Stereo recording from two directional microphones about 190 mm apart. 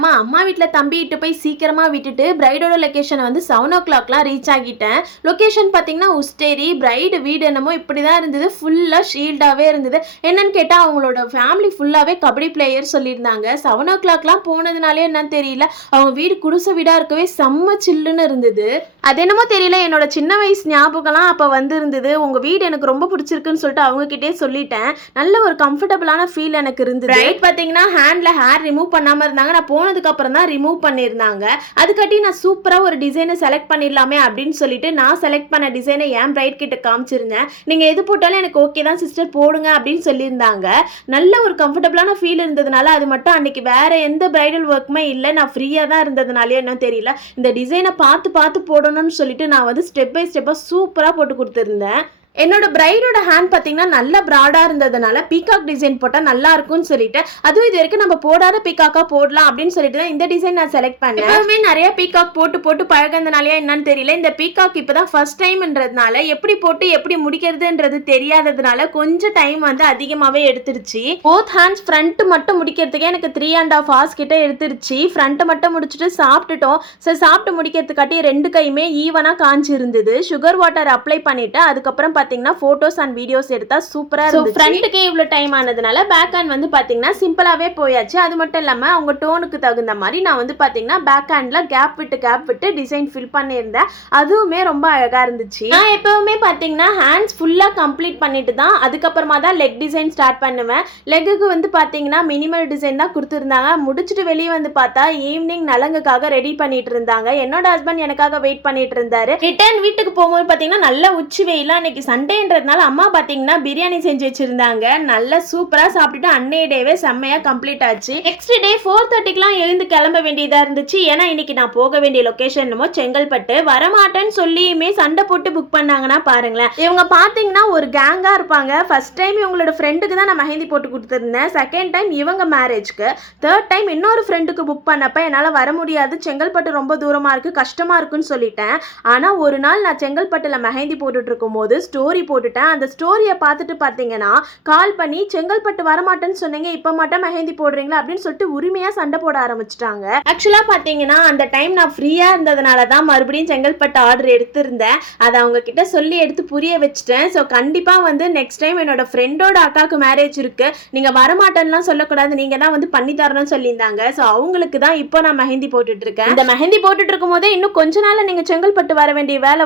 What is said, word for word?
அம்மா அம்மா வீட்டில் தம்பி இட்டு போய் சீக்கிரமாக விட்டுட்டு பிரைடோட லொக்கேஷனை வந்து செவன் ஓ கிளாக்லாம் ரீச் ஆகிட்டேன். லொக்கேஷன் பார்த்தீங்கன்னா உஸ்டேரி. பிரைடு வீடு என்னமோ இப்படி தான் இருந்தது, ஃபுல்லாக ஷீல்டாகவே இருந்தது. என்னன்னு கேட்டால் அவங்களோட ஃபேமிலி ஃபுல்லாகவே கபடி பிளேயர் சொல்லியிருந்தாங்க. செவன் ஓ கிளாக்லாம் போனதுனாலே என்னன்னு தெரியல, அவங்க வீடு குடிசை வீடாக இருக்கவே செம்ம சில்லுன்னு இருந்தது. அது என்னமோ தெரியல, என்னோட சின்ன வயசு ஞாபகம்லாம் அப்போ வந்து இருந்தது. உங்கள் வீடு எனக்கு ரொம்ப பிடிச்சிருக்குன்னு சொல்லிட்டு அவங்ககிட்டே சொல்லிட்டேன். நல்ல ஒரு கம்ஃபர்டபுளான ஃபீல் எனக்கு இருந்தது. பிரைட் பார்த்தீங்கன்னா ஹேண்டில் ஹேர் ரிமூவ் பண்ணாமல் இருந்தாங்க. நான் போன அதுக்கப்புறம் தான் ரிமூவ் பண்ணியிருந்தாங்க. அதுக்காட்டி நான் சூப்பராக ஒரு டிசைனை செலக்ட் பண்ணிடலாமே அப்படின்னு சொல்லிட்டு நான் செலக்ட் பண்ண டிசைனை என் பிரைட் கிட்ட காமிச்சிருந்தேன். நீங்கள் எது போட்டாலும் எனக்கு ஓகே தான் சிஸ்டர் போடுங்க அப்படின்னு சொல்லியிருந்தாங்க. நல்ல ஒரு கம்ஃபர்டபுளான ஃபீல் இருந்ததுனால, அது மட்டும் அன்னைக்கு வேற எந்த பிரைடல் ஒர்க்குமே இல்லை, நான் ஃப்ரீயாக தான் இருந்ததுனாலே என்ன தெரியல, இந்த டிசைனை பார்த்து பார்த்து போடணும்னு சொல்லிட்டு நான் வந்து ஸ்டெப் பை ஸ்டெப்பாக சூப்பராக போட்டு கொடுத்துருந்தேன். என்னோட பிரைடோட ஹேண்ட் பார்த்தீங்கன்னா நல்ல ப்ராடாக இருந்ததுனால பீகாக் டிசைன் போட்டால் நல்லா இருக்கும்னு சொல்லிட்டு, அதுவும் இது வரைக்கும் நம்ம போடாத பீகாக்காக போடலாம் அப்படின்னு சொல்லிட்டு தான் இந்த டிசைன் நான் செலக்ட் பண்ணேன். எப்பவுமே நிறைய பீகாக் போட்டு போட்டு பழகிறதுனாலயா என்னன்னு தெரியல, இந்த பீகாக் இப்போ தான் ஃபர்ஸ்ட் டைம்ன்றதுனால எப்படி போட்டு எப்படி முடிக்கிறதுன்றது தெரியாததுனால கொஞ்சம் டைம் வந்து அதிகமாகவே எடுத்துருச்சு. போத் ஹேண்ட்ஸ் ஃப்ரண்ட் மட்டும் முடிக்கிறதுக்கே எனக்கு த்ரீ அண்ட் ஹாஃப் ஹவர்ஸ் கிட்ட எடுத்துருச்சு. ஃப்ரண்ட் மட்டும் முடிச்சுட்டு சாப்பிட்டுட்டோம். ஸோ சாப்பிட்டு முடிக்கிறதுக்காட்டி ரெண்டு கையுமே ஈவனாக காஞ்சி இருந்தது. சுகர் வாட்டர் அப்ளை பண்ணிட்டு அதுக்கப்புறம் பாத்தீங்கன்னா போட்டோஸ் அண்ட் வீடியோஸ் எடுத்தா சூப்பரா இருந்துச்சு. ஃப்ரண்ட்க்கே இவ்வளவு டைம் ஆனதுனால பேக் ஹேண்ட் வந்து பாத்தீங்கன்னா சிம்பிளாவே போயாச்சு. அது மட்டும் இல்லாம அவங்க டோனுக்கு தகுந்த மாதிரி நான் வந்து பாத்தீங்கன்னா பேக் ஹேண்ட்ல கேப் விட்டு கேப் விட்டு டிசைன் ஃபில் பண்ணியிருந்தேன். அதுவுமே ரொம்ப அழகா இருந்துச்சு. நான் எப்பவுமே பாத்தீங்கன்னா ஹேண்ட்ஸ் ஃபுல்லா கம்ப்ளீட் பண்ணிட்டு தான் அதுக்கப்புறமா தான் லெக் டிசைன் ஸ்டார்ட் பண்ணுவேன். லெக்குக்கு வந்து பாத்தீங்கன்னா மினிமல் டிசைன் தான் கொடுத்துருந்தாங்க. முடிச்சுட்டு வெளியே வந்து பார்த்தா ஈவினிங் நலங்குக்காக ரெடி பண்ணிட்டு இருந்தாங்க. என்னோட ஹஸ்பண்ட் எனக்காக வெயிட் பண்ணிட்டு இருந்தாரு. ரிட்டர்ன் வீட்டுக்கு போகும்போது பாத்தீங்கன்னா நல்ல உச்சி வெயிலாம் இன்னைக்கு சண்டேன்றதுனால அம்மா பாத்தீங்கன்னா பிரியாணி செஞ்சு வச்சிருந்தாங்க. நல்லா சூப்பரா சாப்பிட்டுட்டு அன்னைய டேவே செம்மையா கம்ப்ளீட் ஆச்சு. நெக்ஸ்ட் டே ஃபோர் தேர்ட்டிக்குலாம் எழுந்து கிளம்ப வேண்டியதா இருந்துச்சு. ஏன்னா இன்னைக்கு நான் போக வேண்டிய லொகேஷன் என்னமோ செங்கல்பட்டு. வரமாட்டேன்னு சொல்லியுமே சண்டை போட்டு புக் பண்ணாங்கன்னா பாருங்களேன். இவங்க பாத்தீங்கன்னா ஒரு கேங்கா இருப்பாங்க. ஃபர்ஸ்ட் டைம் இவங்களோட ஃப்ரெண்டுக்கு தான் நான் மெஹந்தி போட்டு கொடுத்துருந்தேன். செகண்ட் டைம் இவங்க மேரேஜ்க்கு, தேர்ட் டைம் இன்னொரு ஃப்ரெண்டுக்கு புக் பண்ணப்ப என்னால் வர முடியாது, செங்கல்பட்டு ரொம்ப தூரமா இருக்கு, கஷ்டமா இருக்குன்னு சொல்லிட்டேன். ஆனா ஒரு நாள் நான் செங்கல்பட்டுல மெஹந்தி போட்டுட்டு இருக்கும் போது ஸ்டோரி போட்டுட்டேன். அந்த ஸ்டோரியை பார்த்துட்டு பார்த்தீங்கன்னா கால் பண்ணி செங்கல்பட்டு வரமாட்டேன்னு சொன்னீங்க, இப்போ மட்டும் மெஹந்தி போடுறீங்களா அப்படின்னு சொல்லிட்டு உரிமையாக சண்டை போட ஆரம்பிச்சிட்டாங்க. ஆக்சுவலாக பார்த்தீங்கன்னா அந்த டைம் நான் ஃப்ரீயாக இருந்ததுனால தான் மறுபடியும் செங்கல்பட்டு ஆர்டர் எடுத்திருந்தேன். அதை அவங்க கிட்ட சொல்லி எடுத்து புரிய வச்சுட்டேன். ஸோ கண்டிப்பாக வந்து நெக்ஸ்ட் டைம் என்னோட ஃப்ரெண்டோட அக்காவுக்கு மேரேஜ் இருக்கு, நீங்கள் வரமாட்டேன்னுலாம் சொல்லக்கூடாது, நீங்கள் தான் வந்து பண்ணி தரணும்னு சொல்லியிருந்தாங்க. ஸோ அவங்களுக்கு தான் இப்போ நான் மெஹந்தி போட்டுட்டு இருக்கேன். இந்த மெஹந்தி போட்டுட்டு இருக்கும் போதே இன்னும் கொஞ்ச நாள் நீங்கள் செங்கல்பட்டு வர வேண்டிய வேலை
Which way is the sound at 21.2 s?
15° right (ahead or behind).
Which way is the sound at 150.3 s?
35° right (ahead or behind).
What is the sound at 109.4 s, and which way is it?
A woman's voice, 35° right (ahead or behind).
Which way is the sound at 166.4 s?
25° right (ahead or behind).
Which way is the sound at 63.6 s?
55° right (ahead or behind).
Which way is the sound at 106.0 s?
20° right (ahead or behind).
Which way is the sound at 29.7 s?
40° right (ahead or behind).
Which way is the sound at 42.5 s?
40° right (ahead or behind).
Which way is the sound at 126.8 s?
15° right (ahead or behind).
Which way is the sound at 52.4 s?
55° right (ahead or behind).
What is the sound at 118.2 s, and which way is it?
A woman's voice, 30° right (ahead or behind).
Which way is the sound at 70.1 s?
30° right (ahead or behind).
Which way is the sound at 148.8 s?
15° right (ahead or behind).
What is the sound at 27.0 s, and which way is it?
A woman's voice, 50° right (ahead or behind).